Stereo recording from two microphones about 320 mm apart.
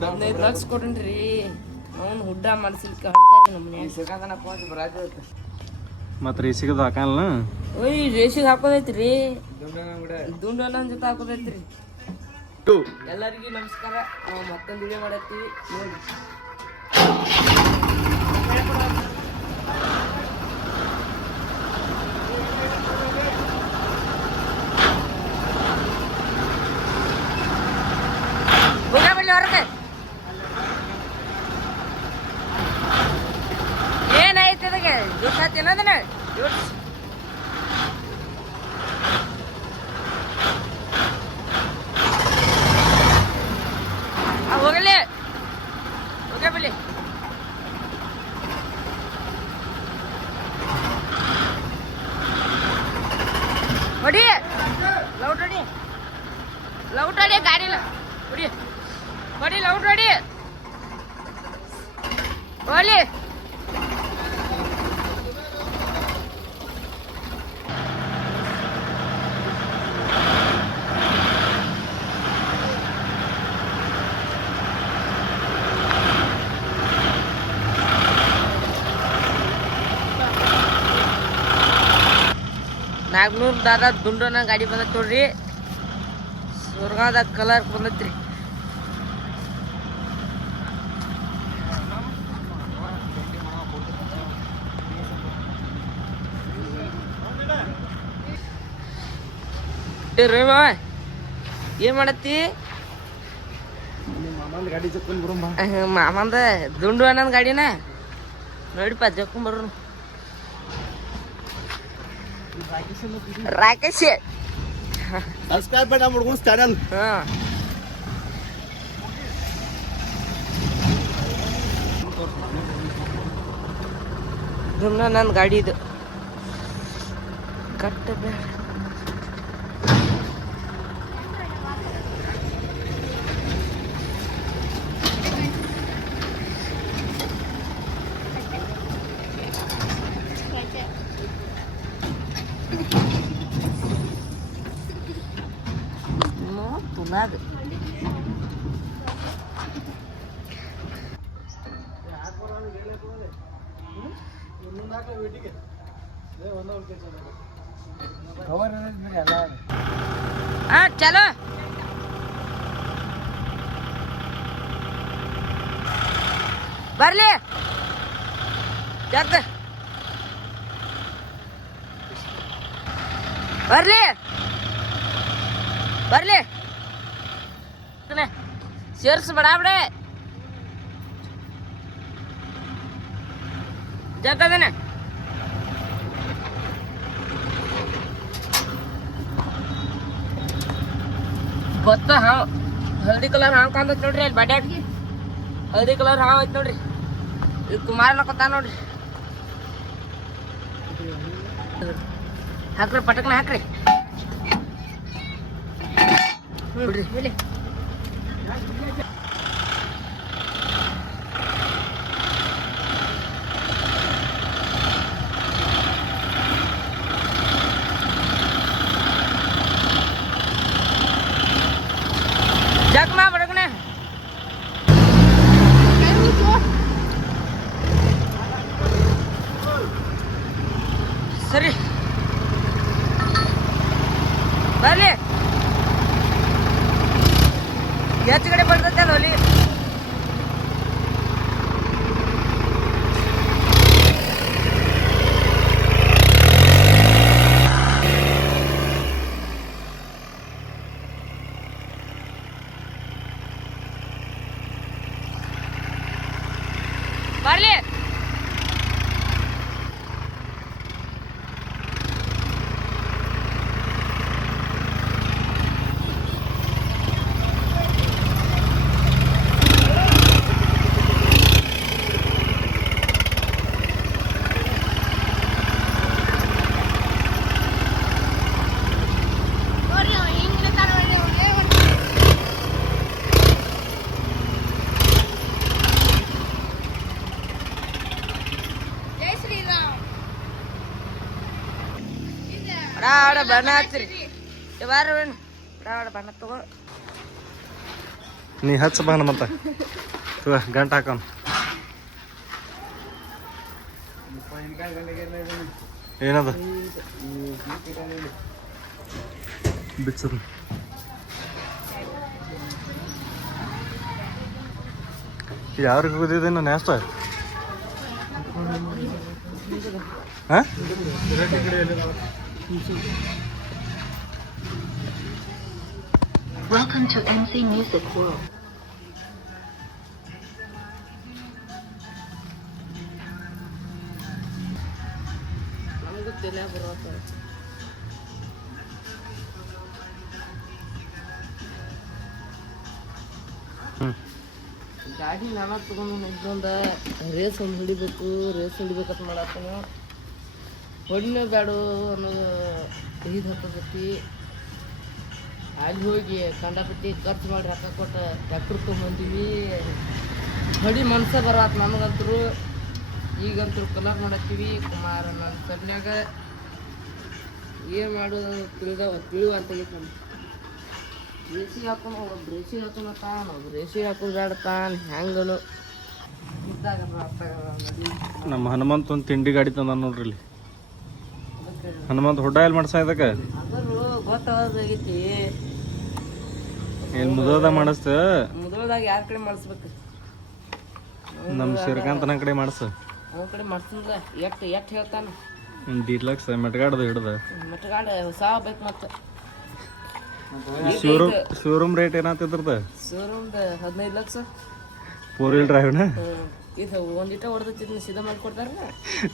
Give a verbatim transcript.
ಲಕ್ಷ ಕೊಡ್ರಿ ಅವ್ನು ಹುಡ್ಡ ಮಾಡ್ಸಿಲ್ಕ ಹಾಕ್ತಾರೆ ನಮ್ಮ ಮನ್ಯಾಗ ಮತ್ತೆ ರೇಸಿಗೆ ಹಾಕಲ್ಲ ಓಯ್ ರೇಸಿಗೆ ಹಾಕೋದೈತ್ರಿ ದುಂಡಲ್ಲ ಜೊತೆ ಹಾಕೋದೈತ್ರಿ ಎಲ್ಲರಿಗೂ ನಮಸ್ಕಾರ. ನಾವು ಮತ್ತೊಂದು ವಿಡಿಯೋ ಮಾಡತ್ತೀವಿ ನೋಡಿ. ಏನಾಯ್ತು ಅದಕ್ಕೆ ಜ್ಯೂಸ್ ಹಾಕ್ತೀನದನ್ನ ಜ್ಯೂಸ್ ಹೋಗಲಿ ಹೋಗ ಬಲ್ಲಿ ಹೊಡಿ ಲೌಟ್ ಹೊಡಿ ಲೌಟ್ ಹೊಡಿ ಗಾಡಿ ಹೊಡಿ ಹೊಡಿ ಲೌಟ್ ಹೊಡಿ ಹೊಡಿ ನಾಗ್ನೂರ್ದಾಗ ದುಂಡನ ಗಾಡಿ ಬಂದೈತಿ ನೋಡ್ರಿ. ಸುರ್ಗಾದಾಗ ಕಲರ್ ಬಂದೈತ್ರಿ. ಏನ್ ಮಾಡತ್ತಿ ಮಾಮಂದ ದುಂಡು ಅನ್ನೊಂದ್ ಗಾಡಿನ ನೋಡಿಪ್ಪ ಜಕ್ಕೊಂಡ್ ಬರೋಣ. ರಾಕೇಶ್ ಸಬ್ಸ್ಕ್ರೈಬ್ ಮಾಡಿ ನಮ್ಮ ಹುಡುಗನ ಚಾನೆಲ್. ಹಾ ದುಮ್ನ ನನ್ನ ಗಾಡಿ ಇದು ಕಟ್ಟ ಬೇಡ nada. हाँ चलो बरले जग बरले बरले शेर्स बड़ा बड़े जगह देना बत्ता हाँ हल्दी कलर हाँ कांद नोड्री ಅಲ್ಲಿ ಬಡ್ಯಾಗ हल्दी कलर हाँ ಐತ್ ನೋಡ್ರಿ ಇದು ಕುಮಾರ ನಕತ ನೋಡ್ರಿ ಹಾಕ್ರಿ ಪಟಕನ ಹಾಕ್ರಿ જગમાં બળકને સરી ભલે याच्याकडे पडतात त्या लोली मारले रावण बनात्री ते बारवण रावण बनतो नी हच बन मत तू गंटा कम ಏನದ ಬಿಚ್ಚು ಯಾರಿಗೆ ಕೂದಿದೆ ನೆಕ್ಸ್ಟ್ ಹಾ Welcome to M C Music World. ಗಾಡಿ ನಾನು ತಗೊಂಡು ಇದೊಂದ ರೇಸ್ ಒಂದು ಹಿಡಿಬೇಕು ರೇಸ್ ಹಿಡಿಬೇಕಂತ ಮಾಡತ್ತಾನ ಹೊಡಿನೇ ಬೇಡು ಅನ್ನೋ ಇದು ಹತ್ತದೈತಿ ಅಲ್ಲಿ ಹೋಗಿ ಕಂಡಪಟ್ಟಿ ಖರ್ಚು ಮಾಡಿ ರೊಕ್ಕ ಕೊಟ್ಟು ಟ್ರ್ಯಾಕ್ಟರ್ ತೊಗೊಂಬಂದಿವಿ ಹೊಡಿ ಮನ್ಸ ಬರತ್ತೆ ನಮಗಂತರು ಈಗಂತೂ ಕಲರ್ ಮಾಡತ್ತೀವಿ ಕುಮಾರ ನನ್ನ ಸಬ್ನ್ಯಾಗ ಏನು ಮಾಡೋದು ತಿಳಿದ ತಿಳಿಯುವಂತಾಗೈತೆ ನಮ್ಗೆ ಬ್ರೇಸಿಗೆ ಹಾಕೊಂಡು ಒಬ್ಬ ಬ್ರೇಸಿಗೆ ಹಾಕೋಣ ತಾನು ಒಬ್ಬ ಬ್ರೇಸಿಗೆ ಹಾಕೋದು ಬೇಡ ತಾನು ಹೆಂಗನು ಇದ್ದಾಗ ನಮ್ಮ ಹನುಮಂತ ಒಂದು ತಿಂಡಿ ಗಾಡಿ ತಂದ ನೋಡ್ರಿ ಇಲ್ಲಿ ಹನುಮಂತ ಹೊಡ್ಡ ಎಲ್ಲಿ ಮಾಡ್ಸ ಇದಕ್ಕೆ ಗೊತ್ತಾಗೈತಿ ಏನು ಮುದೋದಾಗ ಮಾಡಿಸ್ತ ಮುದೋದಾಗ ಯಾರ ಕಡೆ ಮಾಡಿಸ್ಬೇಕು ನಮ್ಮ ಶ್ರೀಕಾಂತನ ಕಡೆ ಮಾಡಿಸ ಅವನ ಕಡೆ ಮಾಡ್ಸಂದ ಎಷ್ಟು ಎಷ್ಟು ಹೇಳ್ತಾನೆ ಒಂದು ದೀಡ್ ಲಕ್ಷ ಮೆಟ್ಗಾಡ್ದು ಹಿಡ್ದ ಮೆಟ್ಗಾಡ ಹೊಸ ಬೇಕು ಮತ್ತೆ ಶೋರೂಮ್ ಶೋರೂಮ್ ರೇಟ್ ಏನಾಗ್ತಿದ್ರದ ಶೋರೂಮ್ದ ಹದಿನೈದು ಲಕ್ಷ ಫೋರ್ ವೀಲ್ ಡ್ರೈವ್ನ ಇದು ಒಂದಿಟ ಹೊಡೆದೈತಿ ಸೀದಾ ಮಾಡಿಕೊಡ್ತಾರ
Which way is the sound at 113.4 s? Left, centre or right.
Centre.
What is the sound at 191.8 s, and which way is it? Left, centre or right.
Speech, centre.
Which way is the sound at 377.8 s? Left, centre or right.
Centre.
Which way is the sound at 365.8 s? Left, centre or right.
Left.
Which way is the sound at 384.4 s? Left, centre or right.
Left.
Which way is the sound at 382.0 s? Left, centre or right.
Right.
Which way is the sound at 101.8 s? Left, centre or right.
Centre.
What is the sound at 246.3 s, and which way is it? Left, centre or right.
Vehicle, centre.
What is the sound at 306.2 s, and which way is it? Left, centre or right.
Speech, centre.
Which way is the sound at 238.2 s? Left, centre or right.
Centre.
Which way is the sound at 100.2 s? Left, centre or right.
Centre.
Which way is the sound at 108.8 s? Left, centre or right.
Centre.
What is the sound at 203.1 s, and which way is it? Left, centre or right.
Speech, centre.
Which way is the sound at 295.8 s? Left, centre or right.
Centre.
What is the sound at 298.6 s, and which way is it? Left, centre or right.
Speech, centre.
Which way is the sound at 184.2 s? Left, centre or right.
Centre.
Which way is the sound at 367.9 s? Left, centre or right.
Left.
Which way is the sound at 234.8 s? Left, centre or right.
Centre.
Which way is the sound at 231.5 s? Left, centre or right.
Centre.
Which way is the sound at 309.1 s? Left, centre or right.
Centre.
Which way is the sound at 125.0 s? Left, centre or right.
Centre.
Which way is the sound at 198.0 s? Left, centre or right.
Centre.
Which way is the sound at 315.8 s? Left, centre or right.
Centre.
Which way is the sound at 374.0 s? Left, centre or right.
Centre.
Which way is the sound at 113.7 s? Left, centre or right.
Centre.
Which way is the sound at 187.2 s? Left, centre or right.
Left.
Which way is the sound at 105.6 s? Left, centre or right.
Centre.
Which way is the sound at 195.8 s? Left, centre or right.
Centre.